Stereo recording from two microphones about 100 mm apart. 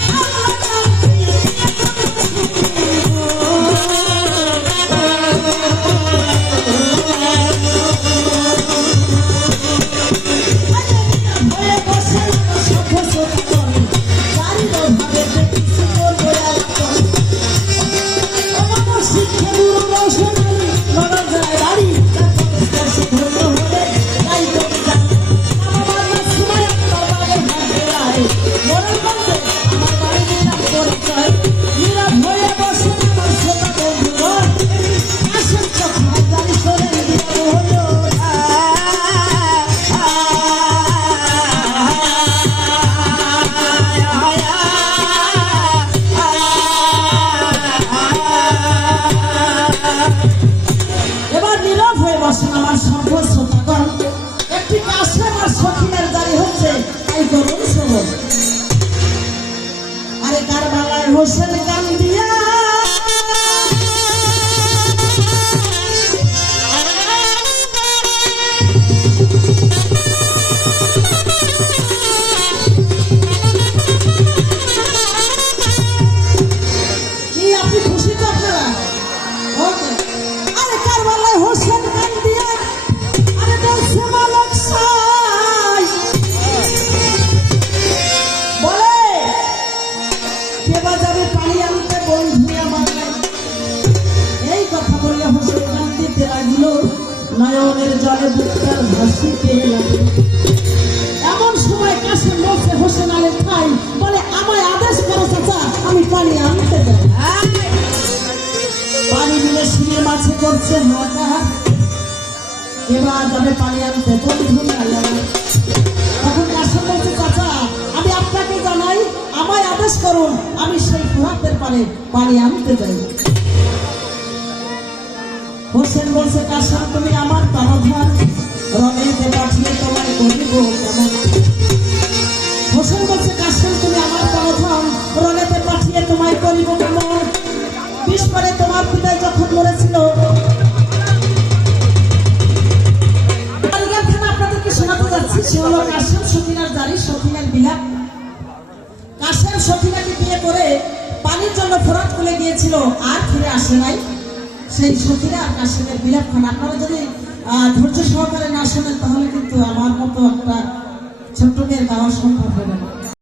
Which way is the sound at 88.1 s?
20° right (ahead or behind).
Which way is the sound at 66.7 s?
15° right (ahead or behind).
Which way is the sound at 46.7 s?
5° right (ahead or behind).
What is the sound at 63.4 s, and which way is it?
Music, 5° left (ahead or behind).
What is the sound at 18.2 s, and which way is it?
Music, 40° right (ahead or behind).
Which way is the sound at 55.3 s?
10° right (ahead or behind).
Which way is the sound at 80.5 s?
30° right (ahead or behind).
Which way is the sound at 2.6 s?
20° right (ahead or behind).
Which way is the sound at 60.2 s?
30° right (ahead or behind).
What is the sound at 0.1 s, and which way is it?
Music, 20° right (ahead or behind).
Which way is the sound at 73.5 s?
20° right (ahead or behind).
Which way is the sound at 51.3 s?
20° right (ahead or behind).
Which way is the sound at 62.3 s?
30° right (ahead or behind).